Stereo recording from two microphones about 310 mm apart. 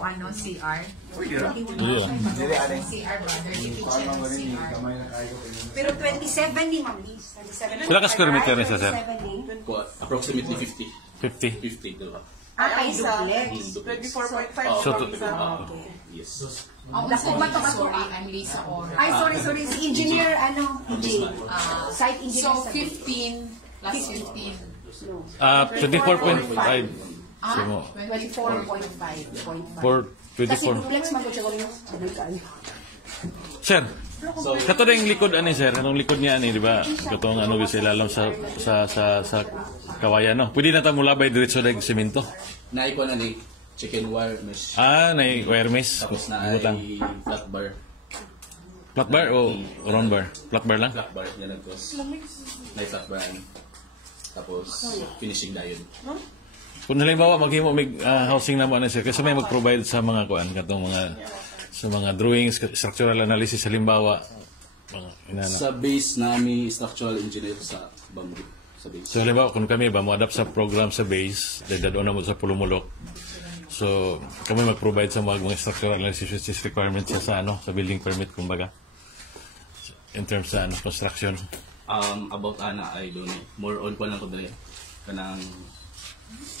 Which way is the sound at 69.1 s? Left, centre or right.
Left.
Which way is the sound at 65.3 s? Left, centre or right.
Left.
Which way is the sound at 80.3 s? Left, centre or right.
Left.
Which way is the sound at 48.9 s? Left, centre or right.
Left.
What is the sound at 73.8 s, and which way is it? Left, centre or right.
Speech, left.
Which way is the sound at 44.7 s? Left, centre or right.
Left.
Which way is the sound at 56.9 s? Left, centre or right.
Left.